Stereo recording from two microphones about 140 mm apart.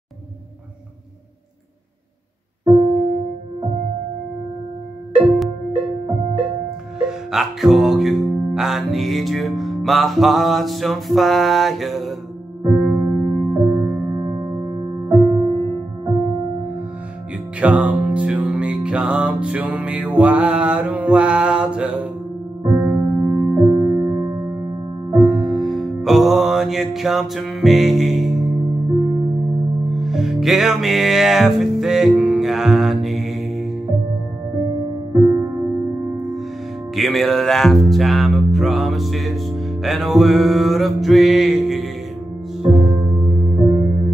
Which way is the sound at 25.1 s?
5° right (ahead or behind).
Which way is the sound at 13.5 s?
25° right (ahead or behind).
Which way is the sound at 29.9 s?
5° right (ahead or behind).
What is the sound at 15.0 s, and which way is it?
Music, 45° right (ahead or behind).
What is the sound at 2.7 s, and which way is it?
Music, 50° right (ahead or behind).